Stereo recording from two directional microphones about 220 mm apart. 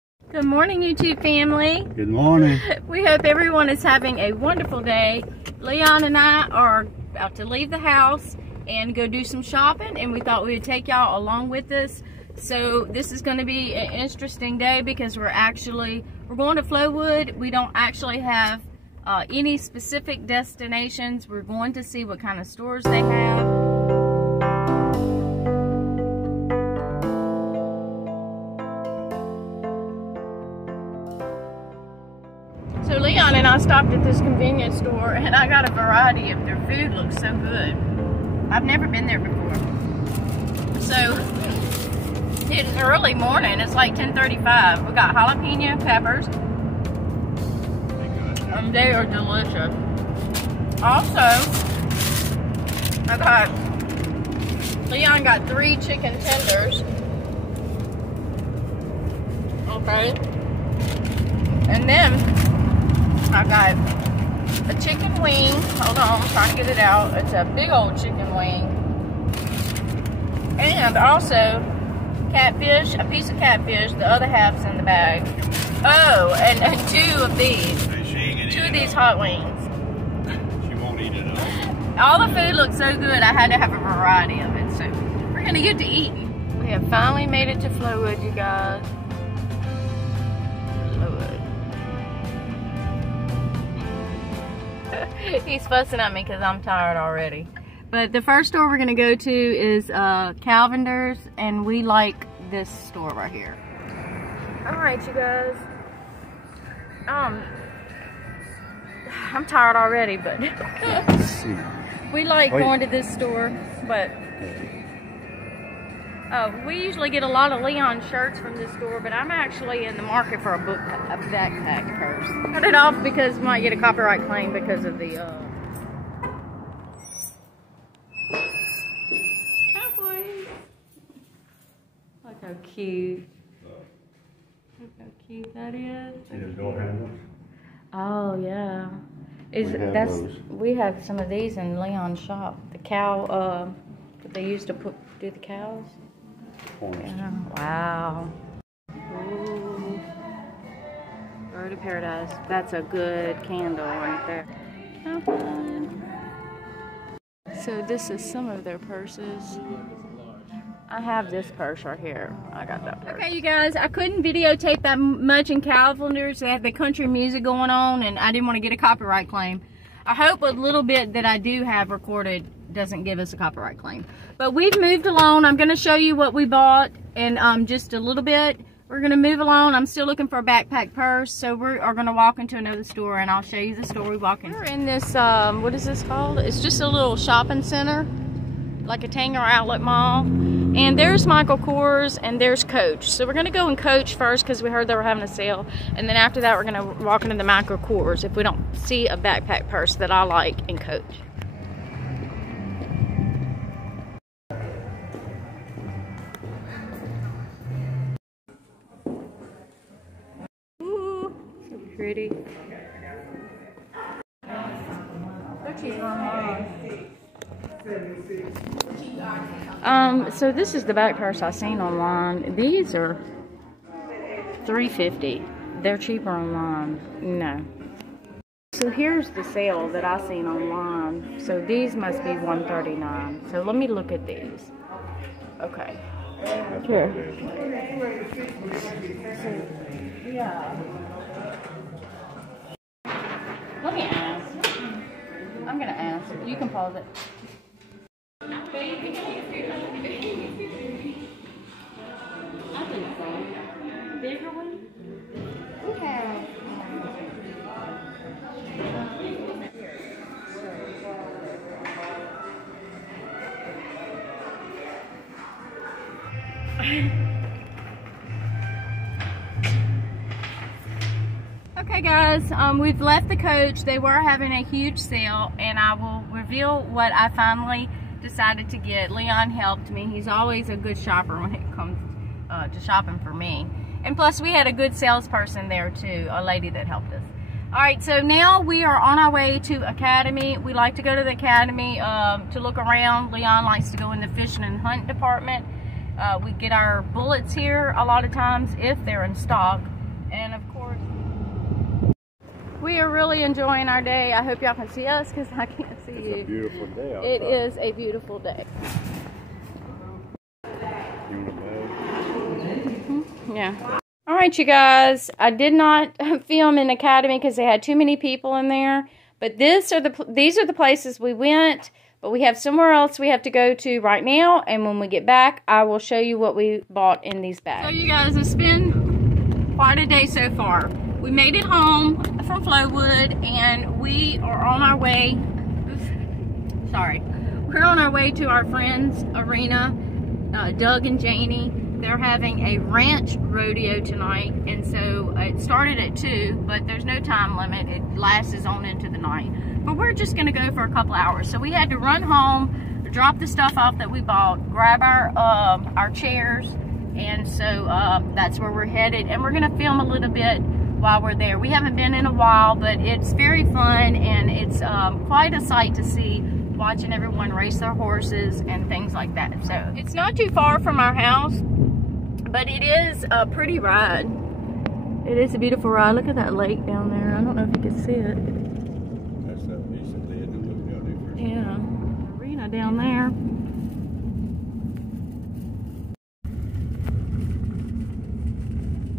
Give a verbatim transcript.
Good morning, YouTube family. Good morning. We hope everyone is having a wonderful day. Leon and I are about to leave the house and go do some shopping, and we thought we would take y'all along with us. So this is going to be an interesting day because we're actually we're going to Flowood. We don't actually have uh, any specific destinations. We're going to see what kind of stores they have. So Leon and I stopped at this convenience store, and I got a variety of their food. Looks so good. I've never been there before. So it's early morning. It's like ten thirty-five. We got jalapeno peppers. Um, they are delicious. Also, I got Leon got three chicken tenders. Okay, and then I got a chicken wing. Hold on, I'm trying to get it out. It's a big old chicken wing. And also catfish, a piece of catfish. The other half's in the bag. Oh, and, and two of these. Two of these hot wings. She won't eat it all. All the food looks so good, I had to have a variety of it. So we're gonna get to eating. We have finally made it to Flowood, you guys. He's fussing at me because I'm tired already. But the first store we're going to go to is uh, Cavender's, and we like this store right here. Alright, you guys. Um, I'm tired already, but we like going to this store, but uh, we usually get a lot of Leon shirts from this store, but I'm actually in the market for a book, a backpack purse. Cut it off because we might get a copyright claim because of the uh, cowboys. Look how cute. Look how cute that is. And there's door handles. Oh yeah. Is we that's those. We have some of these in Leon's shop. The cow uh, that they used to put do the cows. Yeah. Wow. Ooh. Road to Paradise. That's a good candle right there. Okay. So this is some of their purses. I have this purse right here. I got that purse. Okay, you guys, I couldn't videotape that much in Cavender's. They had the country music going on, and I didn't want to get a copyright claim. I hope a little bit that I do have recorded doesn't give us a copyright claim. But we've moved along. I'm going to show you what we bought in um, just a little bit. We're going to move along. I'm still looking for a backpack purse, so we are going to walk into another store, and I'll show you the store we walk into. We're in this, um, what is this called? It's just a little shopping center, like a Tanger Outlet Mall. And there's Michael Kors, and there's Coach. So we're going to go in Coach first because we heard they were having a sale. And then after that, we're going to walk into the Michael Kors if we don't see a backpack purse that I like in Coach. Ooh, it's so pretty. Um, so this is the back purse I seen online. These are three fifty. They're cheaper online. No. So here's the sale that I seen online. So these must be one thirty-nine. So let me look at these. Okay. Here. So, yeah. Let me ask. I'm gonna ask. You can pause it. I think so. Bigger one? We have. Okay guys, um, we've left the Coach. They were having a huge sale, and I will reveal what I finally decided to get. Leon helped me. He's always a good shopper when it comes uh, to shopping for me. And plus we had a good salesperson there too, a lady that helped us. Alright, so now we are on our way to Academy. We like to go to the Academy um, to look around. Leon likes to go in the fishing and hunt department. Uh, we get our bullets here a lot of times if they're in stock. And of course, we are really enjoying our day. I hope y'all can see us because I can't see you. It's a beautiful day. It is a beautiful day. Mm-hmm. Yeah. Alright you guys, I did not film in Academy because they had too many people in there. But this are the these are the places we went. But we have somewhere else we have to go to right now, and when we get back, I will show you what we bought in these bags. So you guys, it's been quite a day so far. We made it home from Flowood, and we are on our way, sorry, we're on our way to our friends' arena, uh, Doug and Janie. They're having a ranch rodeo tonight, and so it started at two, but there's no time limit. It lasts on into the night. But we're just going to go for a couple hours. So we had to run home, drop the stuff off that we bought, grab our um, our chairs, and so uh, that's where we're headed. And we're going to film a little bit while we're there. We haven't been in a while, but it's very fun, and it's um, quite a sight to see, watching everyone race their horses and things like that. So it's not too far from our house, but it is a pretty ride. It is a beautiful ride. Look at that lake down there. I don't know if you can see it. Yeah, arena down there.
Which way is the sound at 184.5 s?
10° left (ahead or behind).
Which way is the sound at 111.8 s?
10° left (ahead or behind).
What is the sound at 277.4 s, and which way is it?
A woman's voice, 10° right (ahead or behind).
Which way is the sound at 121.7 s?
35° left (ahead or behind).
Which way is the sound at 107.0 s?
5° right (ahead or behind).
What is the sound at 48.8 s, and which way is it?
Speech, 10° right (ahead or behind).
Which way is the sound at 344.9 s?
10° right (ahead or behind).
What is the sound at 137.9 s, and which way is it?
A woman's voice, 5° left (ahead or behind).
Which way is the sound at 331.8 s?
10° right (ahead or behind).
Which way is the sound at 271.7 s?
15° right (ahead or behind).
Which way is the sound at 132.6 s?
Centre (ahead or behind).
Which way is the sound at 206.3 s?
30° left (ahead or behind).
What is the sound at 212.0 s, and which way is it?
Speech, 5° right (ahead or behind).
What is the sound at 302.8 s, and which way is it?
Speech, 15° left (ahead or behind).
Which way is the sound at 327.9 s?
15° right (ahead or behind).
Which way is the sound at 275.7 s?
5° right (ahead or behind).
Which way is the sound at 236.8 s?
25° right (ahead or behind).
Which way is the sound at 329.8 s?
15° right (ahead or behind).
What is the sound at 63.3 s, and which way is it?
Speech, 15° right (ahead or behind).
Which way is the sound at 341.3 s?
15° right (ahead or behind).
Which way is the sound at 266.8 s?
30° right (ahead or behind).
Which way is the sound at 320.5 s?
Centre (ahead or behind).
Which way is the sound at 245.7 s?
5° left (ahead or behind).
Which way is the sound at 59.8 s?
25° right (ahead or behind).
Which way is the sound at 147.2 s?
Centre (ahead or behind).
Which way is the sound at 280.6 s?
15° right (ahead or behind).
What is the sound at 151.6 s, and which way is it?
A woman's voice, centre (ahead or behind).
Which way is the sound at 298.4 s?
5° right (ahead or behind).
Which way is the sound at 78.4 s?
5° right (ahead or behind).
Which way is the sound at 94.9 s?
5° left (ahead or behind).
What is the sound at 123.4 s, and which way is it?
Speech, 10° right (ahead or behind).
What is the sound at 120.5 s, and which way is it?
Speech, 10° left (ahead or behind).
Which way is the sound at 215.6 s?
10° right (ahead or behind).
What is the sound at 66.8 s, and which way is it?
Speech, 15° right (ahead or behind).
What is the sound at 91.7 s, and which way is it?
Music, centre (ahead or behind).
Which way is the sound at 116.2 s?
Centre (ahead or behind).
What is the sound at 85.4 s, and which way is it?
Speech, 10° right (ahead or behind).